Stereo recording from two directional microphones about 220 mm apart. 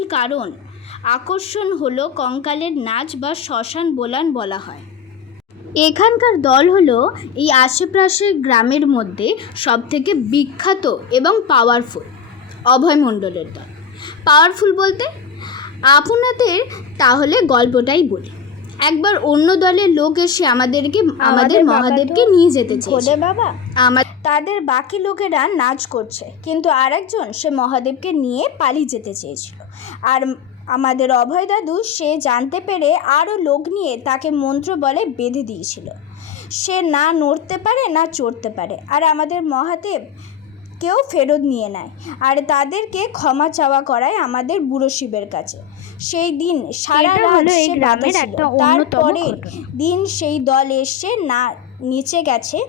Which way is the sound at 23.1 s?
30° left (ahead or behind).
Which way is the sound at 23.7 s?
20° left (ahead or behind).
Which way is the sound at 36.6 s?
30° left (ahead or behind).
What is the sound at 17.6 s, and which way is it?
A woman's voice, 20° left (ahead or behind).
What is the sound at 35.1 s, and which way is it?
Speech, 30° left (ahead or behind).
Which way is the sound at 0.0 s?
25° left (ahead or behind).